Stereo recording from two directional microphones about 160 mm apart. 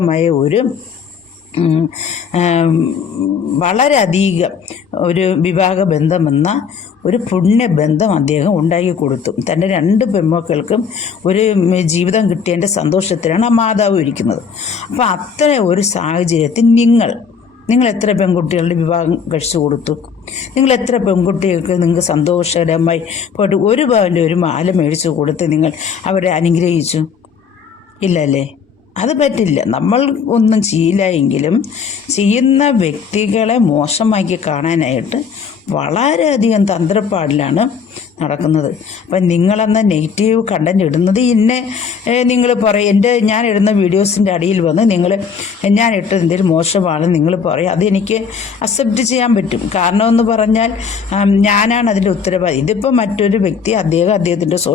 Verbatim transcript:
ഒരു വളരെയധികം ഒരു വിവാഹബന്ധമെന്ന ഒരു പുണ്യബന്ധം അദ്ദേഹം ഉണ്ടാക്കി കൊടുത്തു. തൻ്റെ രണ്ട് പെൺമക്കൾക്കും ഒരു ജീവിതം കിട്ടിയതിൻ്റെ സന്തോഷത്തിലാണ് ആ മാതാവ് ഇരിക്കുന്നത്. അപ്പോൾ അത്ര ഒരു സാഹചര്യത്തിൽ നിങ്ങൾ നിങ്ങൾ എത്ര പെൺകുട്ടികളുടെ വിവാഹം കഴിച്ചു കൊടുത്തു? നിങ്ങൾ എത്ര പെൺകുട്ടികൾക്ക് നിങ്ങൾക്ക് സന്തോഷകരമായി പോയിട്ട് ഒരു പവൻ്റെ ഒരു മാല മേടിച്ചു കൊടുത്ത് നിങ്ങൾ അവരെ അനുഗ്രഹിച്ചു? ഇല്ലല്ലേ? അത് പറ്റില്ല. നമ്മൾ ഒന്നും ചെയ്യില്ല എങ്കിലും ചെയ്യുന്ന വ്യക്തികളെ മോശമാക്കി കാണാനായിട്ട് വളരെയധികം തന്ത്രപ്പാടിലാണ് നടക്കുന്നത്. അപ്പം നിങ്ങളെന്ന നെഗറ്റീവ് കണ്ടൻറ് ഇടുന്നത് എന്നെ നിങ്ങൾ പറയും, എൻ്റെ ഞാൻ ഇടുന്ന വീഡിയോസിൻ്റെ അടിയിൽ വന്ന് നിങ്ങൾ ഞാൻ ഇട്ടത് എന്തെങ്കിലും മോശമാണെന്ന് നിങ്ങൾ പറയും. അതെനിക്ക് അക്സെപ്റ്റ് ചെയ്യാൻ പറ്റും. കാരണം എന്ന് പറഞ്ഞാൽ ഞാനാണ് അതിൻ്റെ ഉത്തരവാദി. ഇതിപ്പോൾ മറ്റൊരു വ്യക്തി അദ്ദേഹം അദ്ദേഹത്തിൻ്റെ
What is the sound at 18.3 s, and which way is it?
A woman's voice, 35° left (ahead or behind).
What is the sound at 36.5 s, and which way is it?
A man's voice, 45° left (ahead or behind).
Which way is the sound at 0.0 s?
40° left (ahead or behind).